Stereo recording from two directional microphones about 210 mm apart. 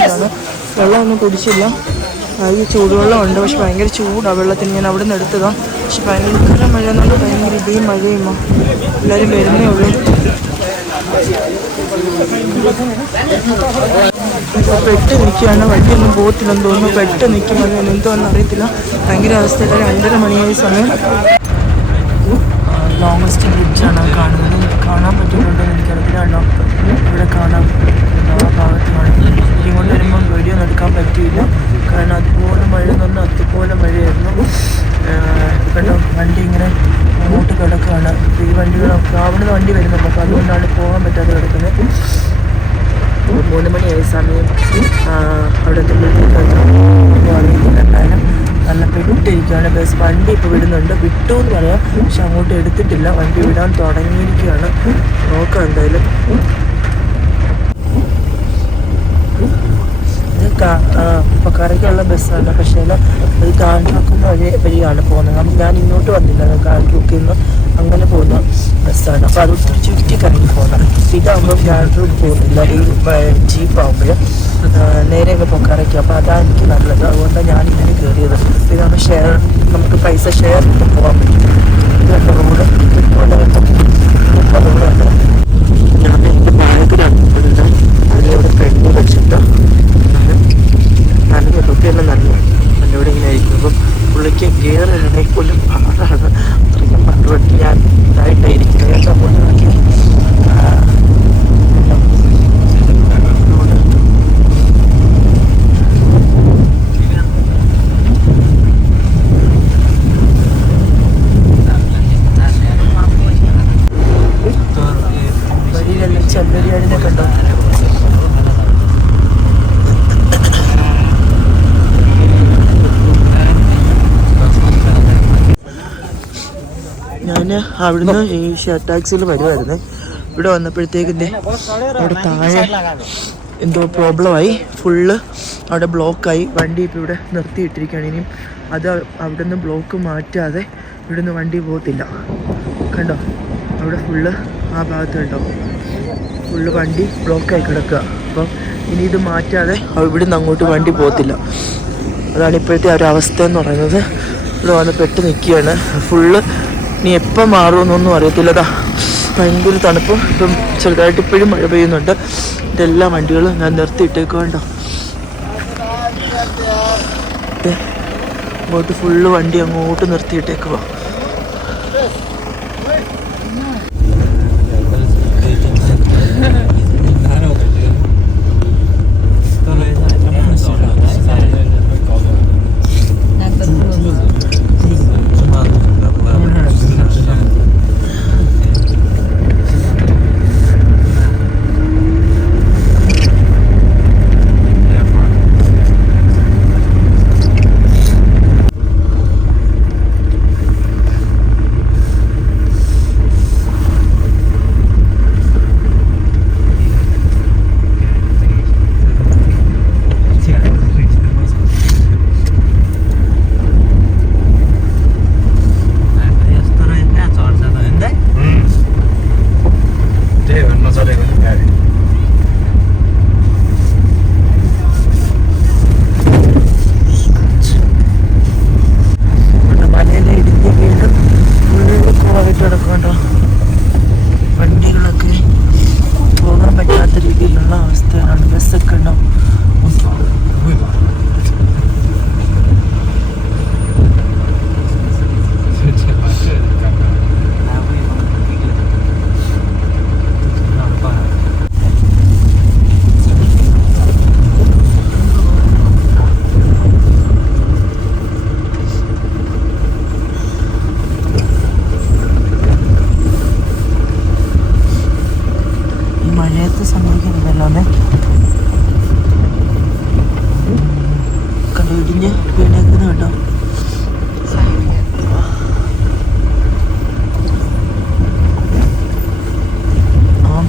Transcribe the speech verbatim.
ആണ്. വെള്ളമൊന്നും കുടിച്ചില്ല. ഈ ചൂടുവെള്ളമുണ്ട്, പക്ഷെ ഭയങ്കര ചൂടാണ് വെള്ളത്തിന്. ഞാൻ അവിടെ നിന്ന് എടുത്തതാണ്. പക്ഷെ ഭയങ്കര മഴ എന്നുണ്ട്, ഭയങ്കര ഇടിയും മഴയുമോ. എല്ലാവരും വരുന്നേ ഉള്ളൂ. പെട്ട് നിൽക്കുകയാണ്, വണ്ടിയൊന്നും പോകത്തില്ലെന്ന് തോന്നുന്നു. പെട്ട് നിൽക്കുമ്പോൾ എന്തോന്നും അറിയത്തില്ല. ഭയങ്കര അവസ്ഥയിൽ രണ്ടര മണിയായ സമയം. ലോങ്ങസ്റ്റ് ബ്രിഡ്ജാണ് കാണുന്നത്. കാണാൻ പറ്റുന്നുണ്ടോ എനിക്കറിയില്ല. ഇവിടെ കാണാൻ ആ ഭാഗത്താണ്. ഇങ്ങോട്ട് വരുമ്പം വീഡിയോ ഒന്നും എടുക്കാൻ പറ്റിയില്ല, കാരണം അതുപോലെ മഴ നിന്ന് അതുപോലെ മഴയായിരുന്നു. കേട്ടോ, വണ്ടി ഇങ്ങനെ അങ്ങോട്ട് കിടക്കുകയാണ്. ഈ വണ്ടികളൊക്കെ അവിടുന്ന് വണ്ടി വരുന്നുണ്ട്, അപ്പോൾ അതുകൊണ്ടാണ് പോകാൻ പറ്റാതെ കിടക്കുന്നത്. മൂന്ന് മണിയായ സമയം അവിടെ എത്തുമ്പോഴത്തേക്ക് അറിയത്തില്ല. കാരണം നല്ല പെട്ടിരിക്കുകയാണ് ബസ്. വണ്ടി ഇപ്പോൾ വിടുന്നുണ്ട്, വിട്ടു എന്ന് പറയാം, പക്ഷെ അങ്ങോട്ട് എടുത്തിട്ടില്ല. വണ്ടി വിടാൻ തുടങ്ങിയിരിക്കുകയാണ്. നോക്കാം എന്തായാലും. ഇത് പക്കാരയ്ക്കുള്ള ബസ്സാണ്, പക്ഷേ അത് കാൺട്രൂക്ക് വഴി വഴിയാണ് പോകുന്നത്. നമുക്ക് ഞാൻ ഇങ്ങോട്ട് വന്നില്ല, കാൺട്രൂക്കിൽ നിന്ന് അങ്ങനെ പോകുന്ന ബസ്സാണ്. അപ്പോൾ അത് ഒത്തിരി ചുറ്റി കറങ്ങി പോകുന്നത്. ഇതാകുമ്പോൾ കാൺട്രൂക്ക് പോകുന്നില്ല. ഈ ജീപ്പാകുമ്പോൾ നേരെ അങ്ങ് പൊക്കാറയ്ക്കും. അപ്പോൾ അതാണ് എനിക്ക് നല്ലത്. അതുകൊണ്ടാണ് ഞാനിങ്ങനെ കയറിയത്. ഇതാണ് ഷെയർ, നമുക്ക് പൈസ ഷെയർ ഇട്ട് പോകാൻ പറ്റും. ഇതുണ്ട് റോഡ്, റോഡ് റോഡുണ്ട്. ഞാൻ എൻ്റെ ബാഗ് രണ്ടുണ്ട്, അതിലൂടെ പെണ്ണു വെച്ചിട്ട് നനഞ്ഞ തൊട്ടിയെല്ലാം നനഞ്ഞു. എൻ്റെ ഇവിടെ ഇങ്ങനെ ആയിരിക്കും. അപ്പം പുള്ളിക്ക് ഗിയർ ഇടണമെങ്കിൽ പോലും പാടാണ്. അത്രയ്ക്കും പാടുപെട്ട് ഞാൻ ഇതായിട്ടായിരിക്കും കേട്ടോ മുന്നിലാക്കി. വഴിയിലെല്ലാം ചെമ്പരിയാടിനെ കണ്ടോ? ഞാൻ അവിടുന്ന് ഈ ഷെയർ ടാക്സിയിൽ വരുമായിരുന്നു. ഇവിടെ വന്നപ്പോഴത്തേക്കിൻ്റെ അവിടെ താഴെ എന്തോ പ്രോബ്ലമായി, ഫുള്ള് അവിടെ ബ്ലോക്കായി. വണ്ടി ഇപ്പോൾ ഇവിടെ നിർത്തിയിട്ടിരിക്കുകയാണ്. ഇനിയും അത് അവിടെ നിന്ന് ബ്ലോക്ക് മാറ്റാതെ ഇവിടെ നിന്ന് വണ്ടി പോകത്തില്ല. കണ്ടോ, അവിടെ ഫുള്ള് ആ ഭാഗത്ത് കണ്ടോ, ഫുള്ള് വണ്ടി ബ്ലോക്കായി കിടക്കുക. അപ്പം ഇനി ഇത് മാറ്റാതെ ഇവിടെ നിന്ന് അങ്ങോട്ട് വണ്ടി പോകത്തില്ല. അതാണ് ഇപ്പോഴത്തെ ഒരു അവസ്ഥ എന്ന് പറയുന്നത്. ഇവിടെ വന്ന് പെട്ട് നിൽക്കുകയാണ് ഫുള്ള്. ഇനി എപ്പം മാറുമെന്നൊന്നും അറിയത്തില്ലതാ. ഭയങ്കര തണുപ്പും ഇപ്പം ചെറുതായിട്ട് ഇപ്പോഴും മഴ പെയ്യുന്നുണ്ട്. ഇതെല്ലാ വണ്ടികളും ഞാൻ നിർത്തിയിട്ടേക്കുണ്ടോ. അങ്ങോട്ട് ഫുള്ള് വണ്ടി അങ്ങോട്ട് നിർത്തിയിട്ടേക്കുക. വണ്ടികളൊക്കെ പോകാൻ പറ്റാത്ത രീതിയിലുള്ള അവസ്ഥയാണ്. ബസ്സൊക്കെ ഉണ്ടാവും. മഴയത്ത് സംഭവിക്കുന്നില്ലല്ലോ അല്ലേ. കണ്ടിടിഞ്ഞ് വീണേക്കുന്ന കേട്ടോ. ആ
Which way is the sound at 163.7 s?
5° right (ahead or behind).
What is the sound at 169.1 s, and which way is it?
Speech, 5° right (ahead or behind).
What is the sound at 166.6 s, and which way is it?
Vehicle, 25° left (ahead or behind).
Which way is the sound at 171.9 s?
30° left (ahead or behind).